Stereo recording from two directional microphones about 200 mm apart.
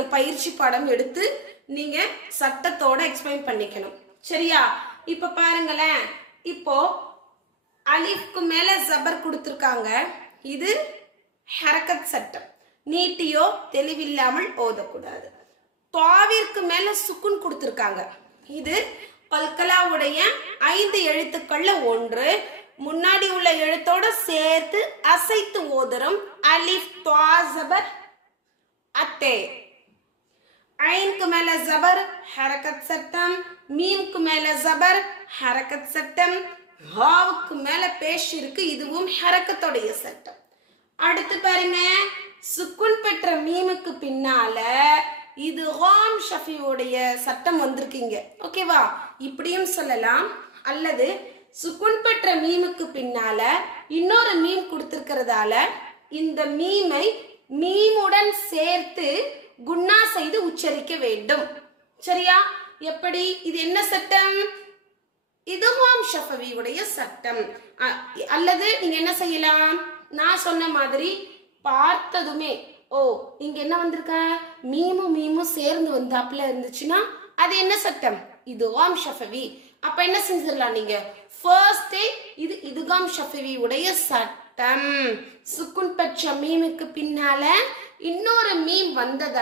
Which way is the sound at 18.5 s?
45° right (ahead or behind).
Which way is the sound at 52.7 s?
30° right (ahead or behind).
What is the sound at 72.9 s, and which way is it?
A woman's voice, 30° right (ahead or behind).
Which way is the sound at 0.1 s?
35° right (ahead or behind).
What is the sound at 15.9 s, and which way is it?
A woman's voice, 40° right (ahead or behind).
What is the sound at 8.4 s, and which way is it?
A woman's voice, 45° right (ahead or behind).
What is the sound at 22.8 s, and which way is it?
A woman's voice, 35° right (ahead or behind).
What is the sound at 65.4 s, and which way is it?
A woman's voice, 35° right (ahead or behind).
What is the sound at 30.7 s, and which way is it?
A woman's voice, 35° right (ahead or behind).